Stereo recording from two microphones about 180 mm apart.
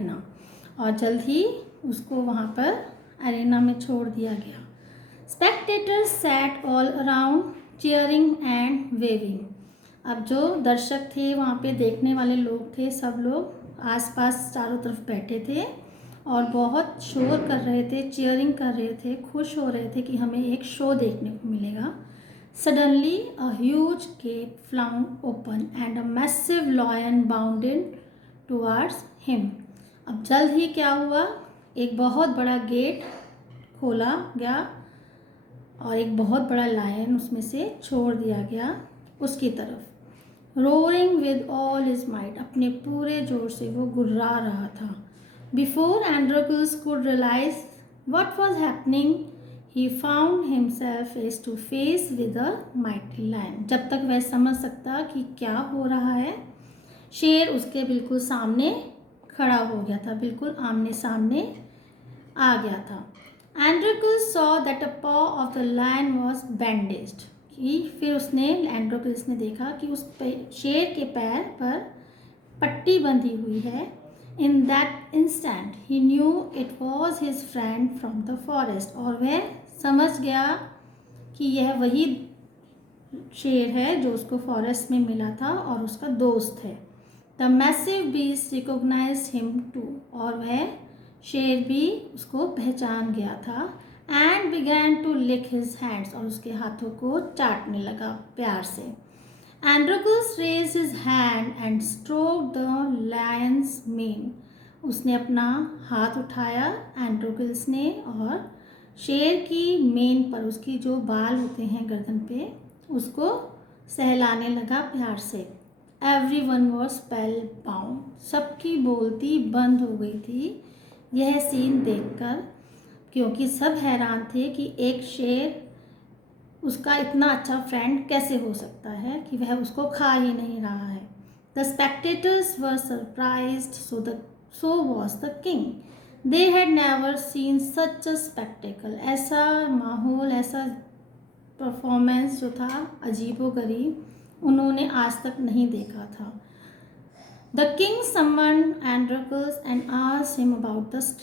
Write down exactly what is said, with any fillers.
ना, और जल्द ही उसको वहाँ पर अरेना में छोड़ दिया गया। Spectators set all around cheering and waving. अब जो दर्शक थे, वहाँ पे देखने वाले लोग थे, सब लोग आसपास चारों तरफ बैठे थे और बहुत शोर कर रहे थे, चीयरिंग कर रहे थे, खुश हो रहे थे कि हमें एक शो देखने को मिलेगा। Suddenly a huge gate flung open and a massive lion bounded towards him. अब जल्द ही क्या हुआ, एक बहुत बड़ा गेट खोला गया और एक बहुत बड़ा लायन उसमें से छोड़ दिया गया उसकी तरफ। Roaring with all his might, अपने पूरे जोर से वो गुर्रा रहा था। Before एंड्रोक्लस could realise what was happening he found himself face to face with a mighty lion. जब तक वह समझ सकता कि क्या हो रहा है, शेर उसके बिल्कुल सामने खड़ा हो गया था, बिल्कुल आमने सामने आ गया था। एंड्रोक्लस सॉ दैट अ पॉ ऑफ द लायन वाज बैंडेज्ड। कि फिर उसने एंड्रोक्लस ने देखा कि उस शेर के पैर पर पट्टी बंधी हुई है। In that instant he knew it was his friend from the forest, और वह समझ गया कि यह वही शेर है जो उसको फॉरेस्ट में मिला था और उसका दोस्त है। The massive beast recognised him to, और वह शेर भी उसको पहचान गया था। And began to leak his hands, और उसके हाथों को चाटने लगा प्यार से। एंड्रोक्लस raised his hand and stroked the Lions main. उसने अपना हाथ उठाया एंड्रोक्लस ने, और शेर की मेन पर, उसकी जो बाल होते हैं गर्दन पे, उसको सहलाने लगा प्यार से। Every one was spell bound, सबकी बोलती बंद हो गई थी यह सीन देखकर, क्योंकि सब हैरान थे कि एक शेर उसका इतना अच्छा फ्रेंड कैसे हो सकता है कि वह उसको खा ही नहीं रहा है। The spectators were surprised, so the so was the king. They had never seen such a spectacle. ऐसा माहौल, ऐसा परफॉर्मेंस जो था अजीबोगरीब, उन्होंने आज तक नहीं देखा था। The king summoned एंड्रोक्लस and asked him about the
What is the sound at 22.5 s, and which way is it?
A woman's voice, 35° left (ahead or behind).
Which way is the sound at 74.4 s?
35° left (ahead or behind).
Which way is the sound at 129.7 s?
35° left (ahead or behind).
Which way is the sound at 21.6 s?
40° left (ahead or behind).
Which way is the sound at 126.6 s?
35° left (ahead or behind).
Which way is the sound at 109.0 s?
35° left (ahead or behind).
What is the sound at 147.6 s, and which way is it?
A woman's voice, 35° left (ahead or behind).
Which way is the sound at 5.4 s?
35° left (ahead or behind).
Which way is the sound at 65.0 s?
35° left (ahead or behind).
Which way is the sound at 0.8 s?
35° left (ahead or behind).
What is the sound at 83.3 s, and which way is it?
A woman's voice, 35° left (ahead or behind).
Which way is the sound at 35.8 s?
35° left (ahead or behind).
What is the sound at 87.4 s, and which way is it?
A woman's voice, 35° left (ahead or behind).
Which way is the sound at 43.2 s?
40° left (ahead or behind).